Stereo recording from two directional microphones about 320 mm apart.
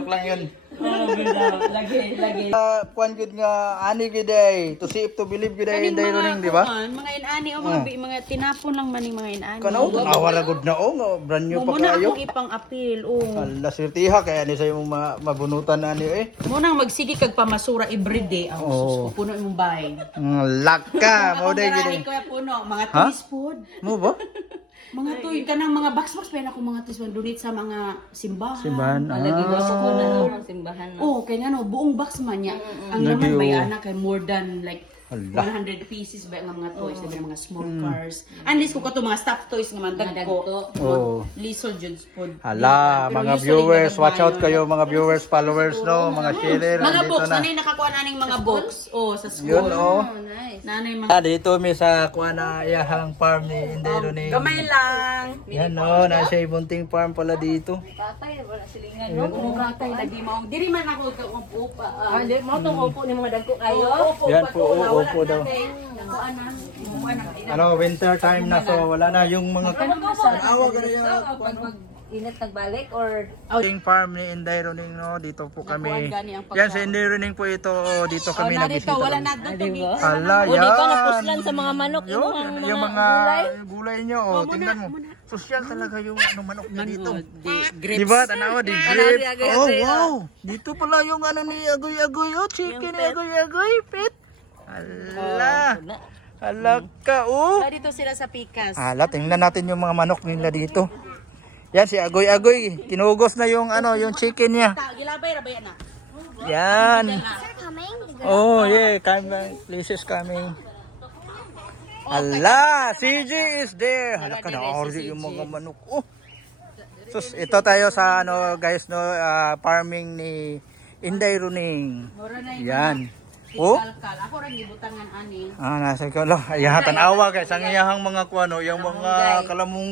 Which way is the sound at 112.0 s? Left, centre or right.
Centre.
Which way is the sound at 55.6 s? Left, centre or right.
Centre.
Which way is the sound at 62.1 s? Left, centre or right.
Right.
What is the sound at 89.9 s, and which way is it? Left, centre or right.
A man's voice, centre.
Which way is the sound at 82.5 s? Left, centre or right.
Centre.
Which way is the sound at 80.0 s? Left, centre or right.
Centre.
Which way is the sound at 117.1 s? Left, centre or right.
Centre.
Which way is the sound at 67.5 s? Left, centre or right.
Centre.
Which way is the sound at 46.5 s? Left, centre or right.
Centre.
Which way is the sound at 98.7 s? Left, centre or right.
Centre.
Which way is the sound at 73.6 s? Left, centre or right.
Centre.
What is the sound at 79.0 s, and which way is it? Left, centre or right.
Speech, centre.